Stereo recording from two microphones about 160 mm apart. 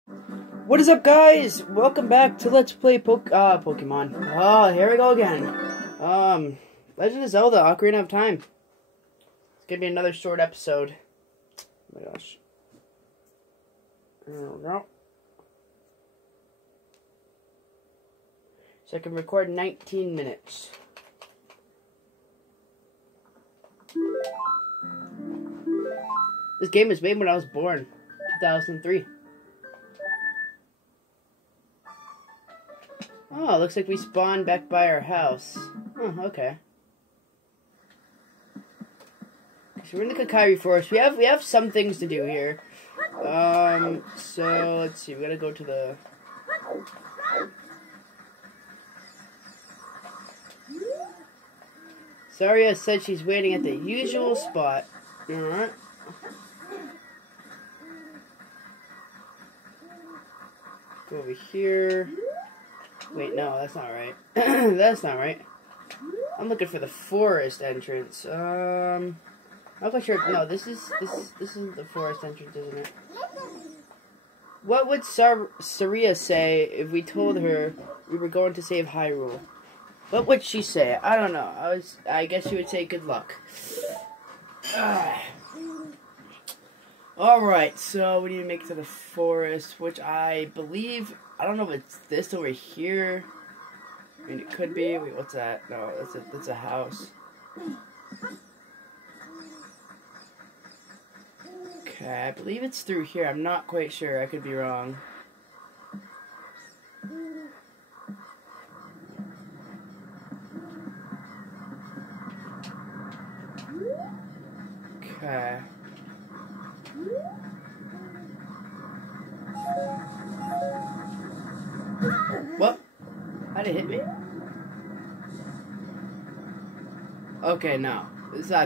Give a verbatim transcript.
What is up, guys? Welcome back to Let's Play po uh, Pokemon. Oh, here we go again. Um, Legend of Zelda: Ocarina of Time. It's gonna be another short episode. Oh my gosh. There we go. So I can record nineteen minutes. This game was made when I was born, two thousand three. Oh, looks like we spawned back by our house. Oh, okay. So we're in the Kokiri Forest. We have we have some things to do here. Um, so let's see. We gotta go to the. Saria said she's waiting at the usual spot. All right. Go over here. Wait, no, that's not right. That's not right. I'm looking for the forest entrance. Um, I'm not quite sure. No, this is this this isn't the forest entrance, isn't it? What would Sar Saria say if we told her we were going to save Hyrule? What would she say? I don't know. I was. I guess she would say good luck. Uh. All right, so we need to make it to the forest, which I believe. I don't know if it's this over here. I mean, it could be. Wait, what's that? No, that's a, that's a house. Okay, I believe it's through here. I'm not quite sure. I could be wrong. Okay. What? How'd it hit me? Okay, no. It's not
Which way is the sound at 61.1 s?
55° left (ahead or behind).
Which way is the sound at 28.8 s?
55° left (ahead or behind).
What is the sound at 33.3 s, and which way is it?
Speech, 55° left (ahead or behind).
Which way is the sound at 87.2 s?
45° right (ahead or behind).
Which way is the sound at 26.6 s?
50° left (ahead or behind).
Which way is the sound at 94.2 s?
45° right (ahead or behind).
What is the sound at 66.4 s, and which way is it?
Speech, 55° left (ahead or behind).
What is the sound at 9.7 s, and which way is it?
Speech, 50° left (ahead or behind).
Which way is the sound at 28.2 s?
55° left (ahead or behind).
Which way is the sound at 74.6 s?
55° left (ahead or behind).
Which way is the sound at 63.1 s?
55° left (ahead or behind).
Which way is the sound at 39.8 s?
55° left (ahead or behind).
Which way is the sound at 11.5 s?
40° left (ahead or behind).